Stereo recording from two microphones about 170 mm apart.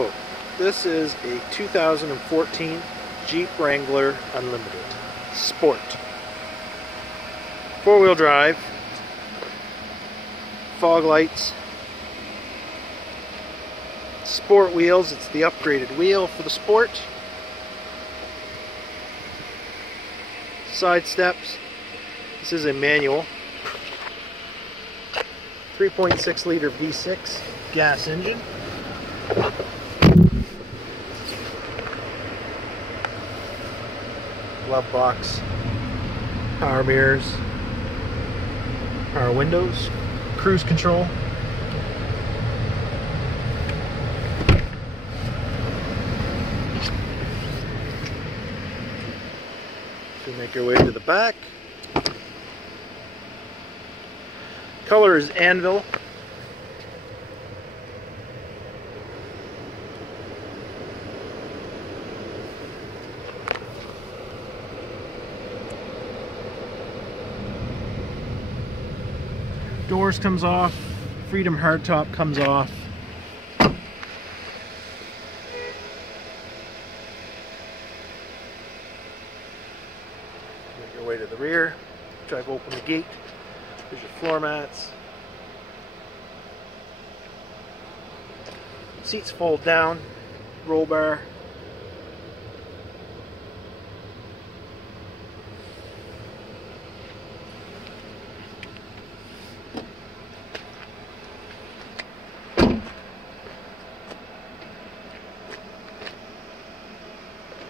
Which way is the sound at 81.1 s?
10° left (ahead or behind).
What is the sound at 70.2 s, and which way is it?
Speech, 15° right (ahead or behind).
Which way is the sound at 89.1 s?
15° left (ahead or behind).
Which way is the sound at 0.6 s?
10° left (ahead or behind).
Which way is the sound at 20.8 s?
Centre (ahead or behind).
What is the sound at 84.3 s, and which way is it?
A man's voice, 10° left (ahead or behind).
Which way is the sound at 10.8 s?
Centre (ahead or behind).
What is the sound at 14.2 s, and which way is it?
Speech, 5° left (ahead or behind).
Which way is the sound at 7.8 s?
5° left (ahead or behind).